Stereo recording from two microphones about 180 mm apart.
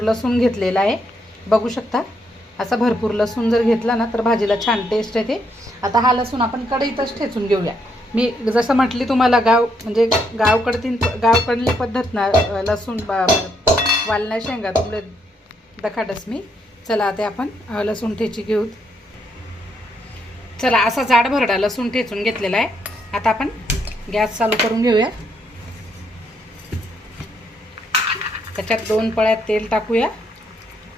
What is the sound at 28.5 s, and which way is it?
A woman's voice, 5° left (ahead or behind).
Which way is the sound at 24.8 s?
25° right (ahead or behind).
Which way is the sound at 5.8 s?
20° right (ahead or behind).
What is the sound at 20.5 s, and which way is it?
A woman's voice, 5° left (ahead or behind).